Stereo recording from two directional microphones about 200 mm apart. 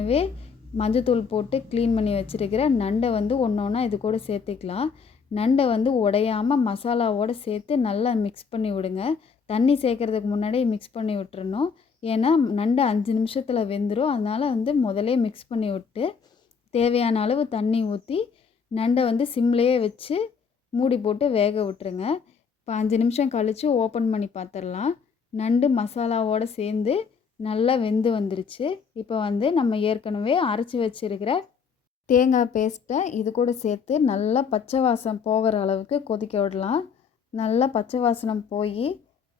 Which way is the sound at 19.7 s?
30° left (ahead or behind).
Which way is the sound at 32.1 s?
40° left (ahead or behind).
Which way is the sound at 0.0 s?
30° left (ahead or behind).